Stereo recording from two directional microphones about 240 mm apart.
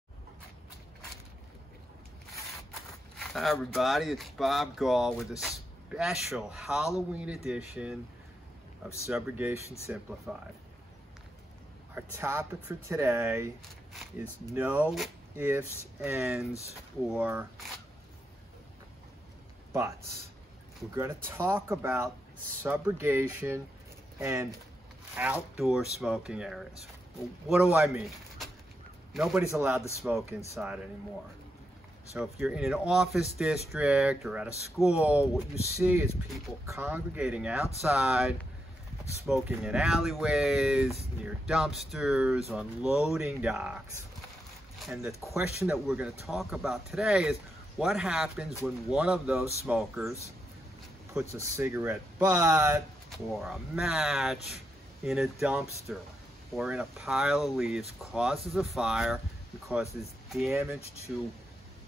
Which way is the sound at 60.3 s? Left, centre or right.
Centre.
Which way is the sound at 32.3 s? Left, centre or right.
Centre.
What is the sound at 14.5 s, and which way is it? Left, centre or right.
Speech, centre.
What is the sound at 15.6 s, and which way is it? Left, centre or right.
Speech, centre.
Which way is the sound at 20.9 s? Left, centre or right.
Centre.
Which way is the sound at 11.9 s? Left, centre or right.
Centre.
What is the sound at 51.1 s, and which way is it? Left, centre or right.
Speech, centre.